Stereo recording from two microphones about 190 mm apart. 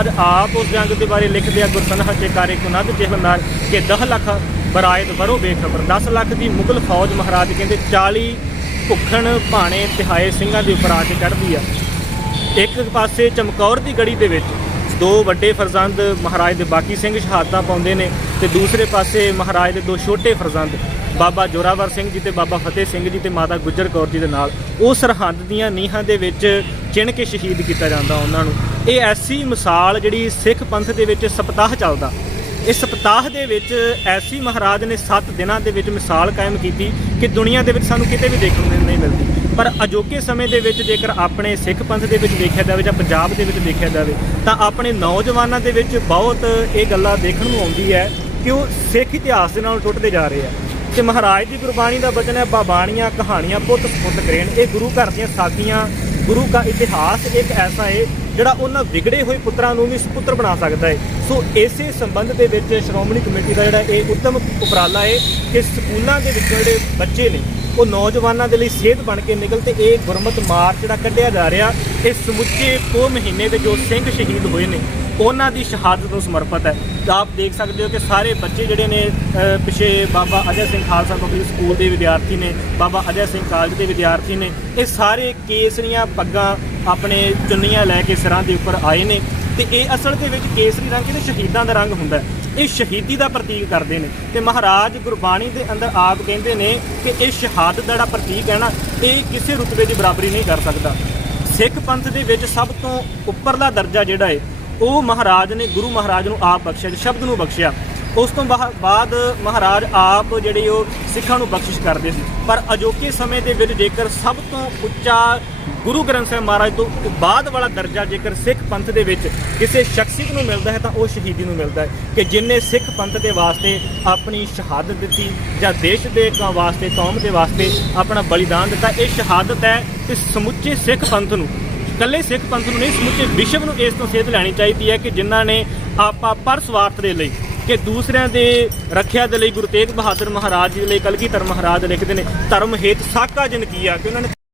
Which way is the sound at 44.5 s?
Centre (ahead or behind).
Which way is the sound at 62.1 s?
15° right (ahead or behind).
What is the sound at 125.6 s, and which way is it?
Speech, 10° right (ahead or behind).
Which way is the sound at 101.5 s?
15° left (ahead or behind).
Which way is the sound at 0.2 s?
5° left (ahead or behind).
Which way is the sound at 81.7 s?
10° left (ahead or behind).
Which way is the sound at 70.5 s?
20° right (ahead or behind).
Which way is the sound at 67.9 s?
15° right (ahead or behind).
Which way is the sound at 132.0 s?
5° left (ahead or behind).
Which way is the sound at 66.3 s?
55° left (ahead or behind).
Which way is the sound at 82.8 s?
10° left (ahead or behind).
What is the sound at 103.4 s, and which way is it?
Speech, 15° left (ahead or behind).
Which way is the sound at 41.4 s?
Centre (ahead or behind).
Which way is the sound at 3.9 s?
Centre (ahead or behind).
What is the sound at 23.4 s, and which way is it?
Speech, 5° left (ahead or behind).